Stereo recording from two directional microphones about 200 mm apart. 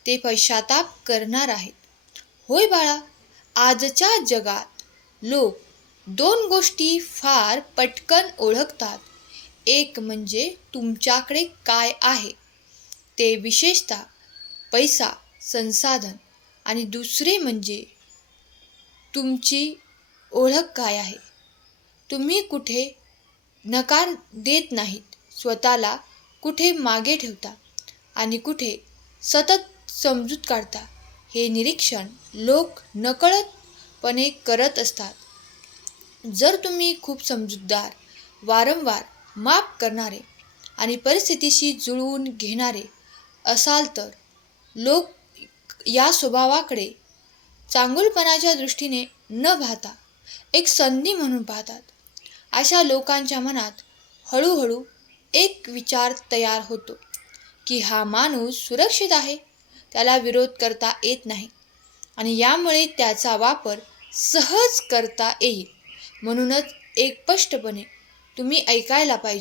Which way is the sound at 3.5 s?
30° left (ahead or behind).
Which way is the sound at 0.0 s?
30° left (ahead or behind).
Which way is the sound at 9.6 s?
30° left (ahead or behind).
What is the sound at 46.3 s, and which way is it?
A woman's voice, 25° left (ahead or behind).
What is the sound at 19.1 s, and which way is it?
Speech, 25° left (ahead or behind).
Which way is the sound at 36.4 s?
25° left (ahead or behind).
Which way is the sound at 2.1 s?
30° left (ahead or behind).